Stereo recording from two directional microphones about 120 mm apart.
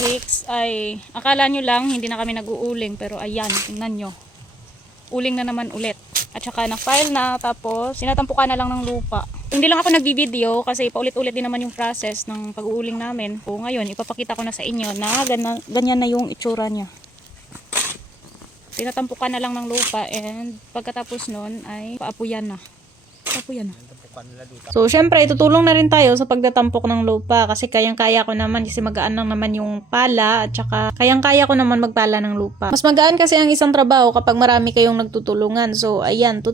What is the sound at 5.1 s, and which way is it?
Speech, 5° left (ahead or behind).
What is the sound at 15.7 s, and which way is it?
Speech, 35° left (ahead or behind).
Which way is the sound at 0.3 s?
10° left (ahead or behind).